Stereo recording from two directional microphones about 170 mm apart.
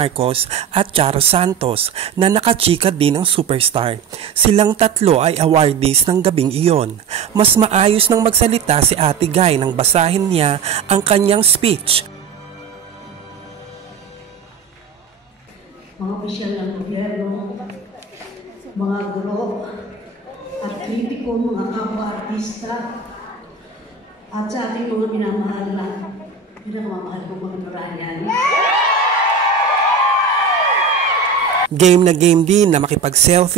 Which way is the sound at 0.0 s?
35° right (ahead or behind).